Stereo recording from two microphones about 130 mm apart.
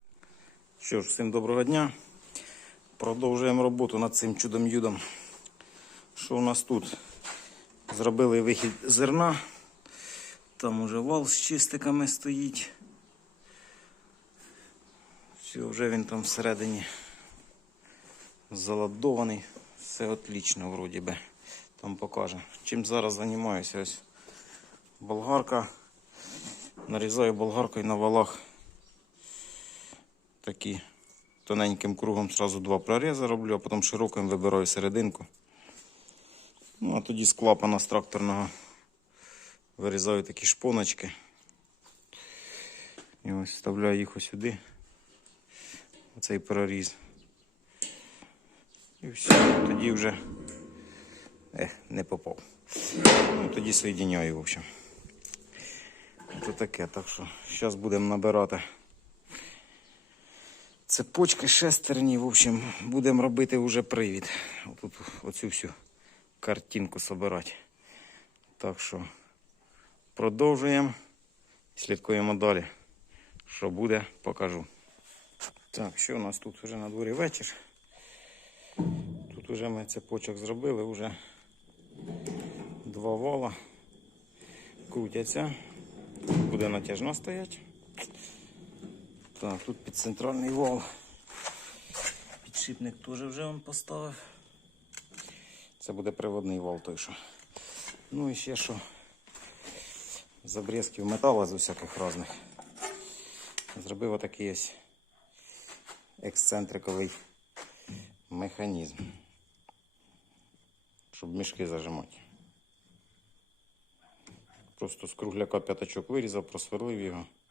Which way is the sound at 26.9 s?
5° right (ahead or behind).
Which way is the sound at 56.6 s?
20° right (ahead or behind).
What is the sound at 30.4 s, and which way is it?
Speech, centre (ahead or behind).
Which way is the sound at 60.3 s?
25° right (ahead or behind).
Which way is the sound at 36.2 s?
50° right (ahead or behind).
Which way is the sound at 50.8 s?
25° right (ahead or behind).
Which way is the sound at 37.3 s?
20° right (ahead or behind).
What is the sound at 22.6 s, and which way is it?
A man's voice, 10° right (ahead or behind).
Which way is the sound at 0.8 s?
20° right (ahead or behind).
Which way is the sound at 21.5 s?
25° right (ahead or behind).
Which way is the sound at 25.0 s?
15° right (ahead or behind).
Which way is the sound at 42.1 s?
15° right (ahead or behind).